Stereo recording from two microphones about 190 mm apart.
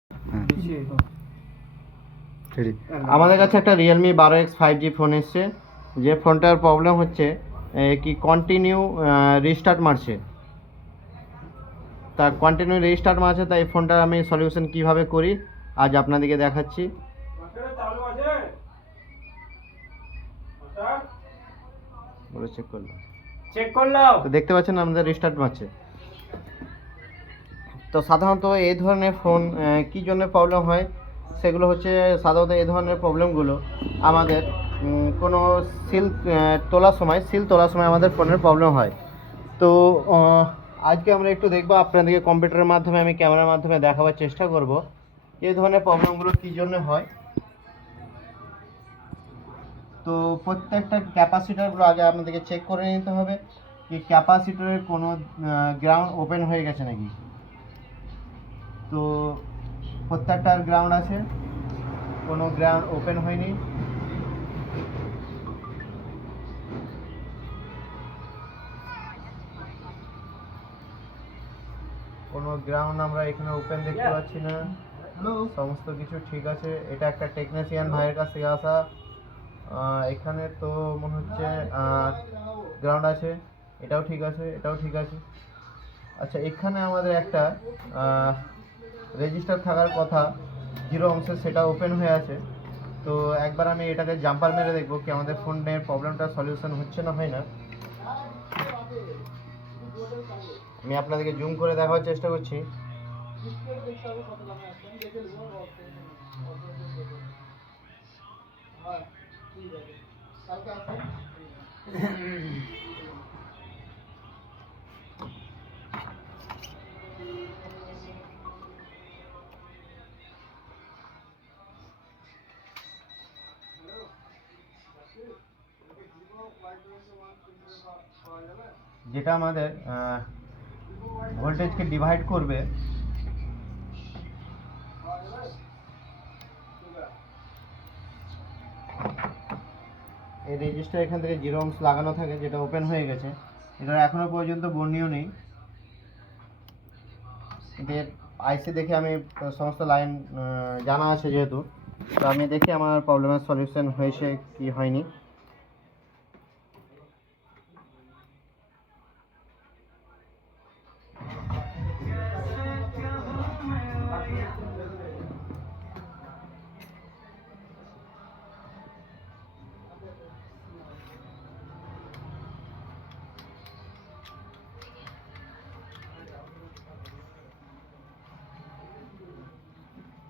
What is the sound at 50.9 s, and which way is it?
Speech, 25° left (ahead or behind).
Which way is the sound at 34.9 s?
20° left (ahead or behind).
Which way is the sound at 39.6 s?
35° left (ahead or behind).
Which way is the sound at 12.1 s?
30° left (ahead or behind).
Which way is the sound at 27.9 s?
20° left (ahead or behind).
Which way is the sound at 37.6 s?
10° right (ahead or behind).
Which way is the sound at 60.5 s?
35° left (ahead or behind).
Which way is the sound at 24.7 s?
30° left (ahead or behind).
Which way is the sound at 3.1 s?
35° left (ahead or behind).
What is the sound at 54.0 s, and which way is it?
Speech, 40° left (ahead or behind).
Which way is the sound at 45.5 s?
30° left (ahead or behind).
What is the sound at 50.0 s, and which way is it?
Speech, 45° left (ahead or behind).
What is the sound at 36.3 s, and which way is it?
Speech, 30° left (ahead or behind).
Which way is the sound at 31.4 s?
30° left (ahead or behind).